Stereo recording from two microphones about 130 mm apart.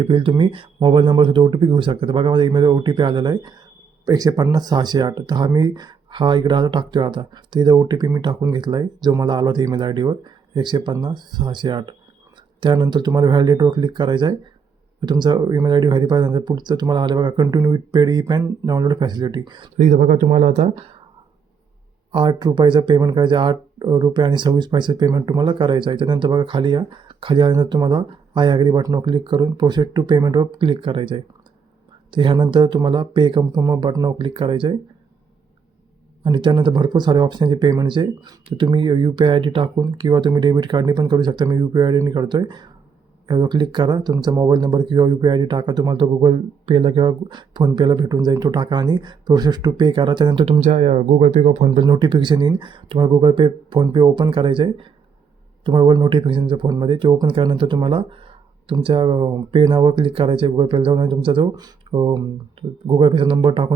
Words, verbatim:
येईल तुम्ही mobile नंबरसुद्धा O T P घेऊ शकता. तर बघा माझ्या ईमेल ओ टी पी आलेला आहे एकशे पन्नास सहाशे आठ. तर हा मी हा इकडं आता टाकतो आहे. आता तर इथं ओ टी पी मी टाकून घेतला आहे जो मला आला होता ईमेल आय डीवर एकशे पन्नास सहाशे आठ. त्यानंतर तुम्हाला व्हॅलिडेटवर क्लिक करायचं आहे. तुमचा ईमेल आय डी व्हेरीफाय झाल्यानंतर पुढचं तुम्हाला आलं बघा continue with paid E pan download facility. तर इथं बघा तुम्हाला आता आठ रुपयाचं पेमेंट करायचं आहे. आठ रुपये आणि सव्वीस पैसे पेमेंट तुम्हाला करायचं आहे. त्यानंतर बघा खाली या खाली आल्यानंतर तुम्हाला आय ॲग्री बटनवर क्लिक करून प्रोसेस टू पेमेंटवर क्लिक करायचं आहे. तर ह्यानंतर तुम्हाला पे कन्फर्म बटनवर क्लिक करायचं आहे आणि त्यानंतर भरपूर सारे ऑप्शन आहे पेमेंटचे. तर तुम्ही U P I I D टाकून किंवा तुम्ही डेबिट कार्डने पण करू शकता. Me U P I I डीने करतो आहे. यावर क्लिक करा. तुमचा मोबाईल नंबर किंवा यू पी आय डी टाका. तुम्हाला तो गुगल पेला किंवा फोनपेला भेटून जाईल. तो टाका आणि प्रोसेस टू पे करा. त्यानंतर तुमच्या गुगल पे किंवा फोनपे नोटिफिकेशन येईल. तुम्हाला गुगल पे फोनपे ओपन करायचं आहे. तुम्हाला वर नोटिफिकेशनच्या फोनमध्ये ते ओपन केल्यानंतर तुम्हाला तुमच्या पे नावावर क्लिक करायचं आहे गुगल पेला जाऊन आणि तुमचा जो गुगल पेचा नंबर टाकून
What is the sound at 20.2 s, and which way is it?
Speech, 65° right (ahead or behind).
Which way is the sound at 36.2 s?
40° right (ahead or behind).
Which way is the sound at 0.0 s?
40° right (ahead or behind).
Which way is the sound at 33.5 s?
30° right (ahead or behind).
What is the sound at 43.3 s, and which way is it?
Speech, 35° right (ahead or behind).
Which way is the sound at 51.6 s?
40° right (ahead or behind).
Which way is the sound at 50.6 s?
60° right (ahead or behind).